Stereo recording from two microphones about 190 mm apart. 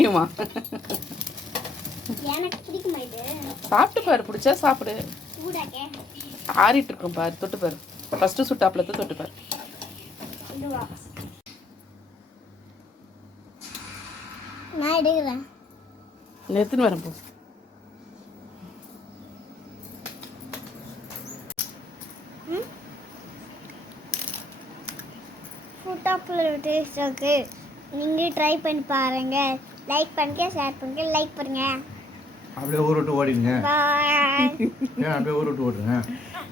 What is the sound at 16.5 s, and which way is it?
Speech, 5° left (ahead or behind).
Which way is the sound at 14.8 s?
30° left (ahead or behind).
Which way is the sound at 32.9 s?
5° right (ahead or behind).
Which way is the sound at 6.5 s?
Centre (ahead or behind).